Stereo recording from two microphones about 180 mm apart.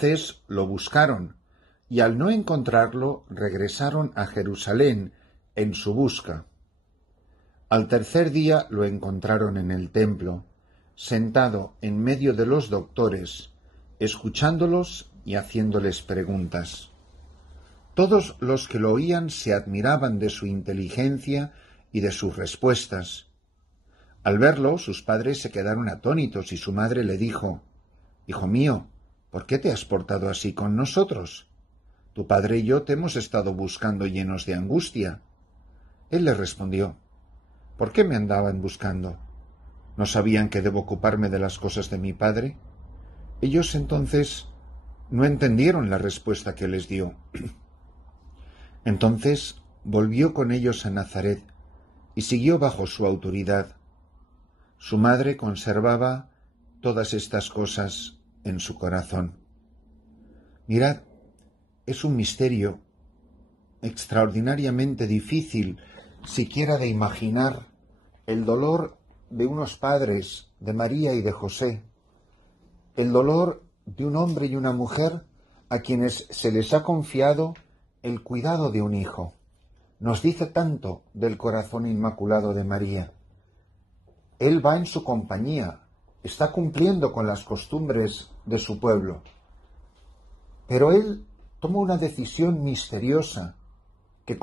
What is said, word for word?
Moisés lo buscaron, y al no encontrarlo regresaron a Jerusalén en su busca. Al tercer día lo encontraron en el templo, sentado en medio de los doctores, escuchándolos y haciéndoles preguntas. Todos los que lo oían se admiraban de su inteligencia y de sus respuestas. Al verlo, sus padres se quedaron atónitos y su madre le dijo: «Hijo mío, ¿por qué te has portado así con nosotros? Tu padre y yo te hemos estado buscando llenos de angustia». Él le respondió: «¿Por qué me andaban buscando? ¿No sabían que debo ocuparme de las cosas de mi padre?». Ellos entonces no entendieron la respuesta que les dio. Entonces volvió con ellos a Nazaret y siguió bajo su autoridad. Su madre conservaba todas estas cosas en su corazón. Mirad, es un misterio extraordinariamente difícil siquiera de imaginar el dolor de unos padres, de María y de José, el dolor de un hombre y una mujer a quienes se les ha confiado el cuidado de un hijo. Nos dice tanto del corazón inmaculado de María. Él va en su compañía, está cumpliendo con las costumbres de su pueblo, pero él toma una decisión misteriosa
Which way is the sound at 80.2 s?
15° left (ahead or behind).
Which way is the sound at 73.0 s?
15° left (ahead or behind).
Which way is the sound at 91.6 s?
15° left (ahead or behind).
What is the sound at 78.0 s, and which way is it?
A man's voice, 10° left (ahead or behind).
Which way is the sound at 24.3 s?
Centre (ahead or behind).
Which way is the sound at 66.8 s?
35° left (ahead or behind).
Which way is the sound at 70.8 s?
20° left (ahead or behind).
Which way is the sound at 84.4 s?
20° left (ahead or behind).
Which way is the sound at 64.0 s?
Centre (ahead or behind).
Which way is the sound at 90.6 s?
15° left (ahead or behind).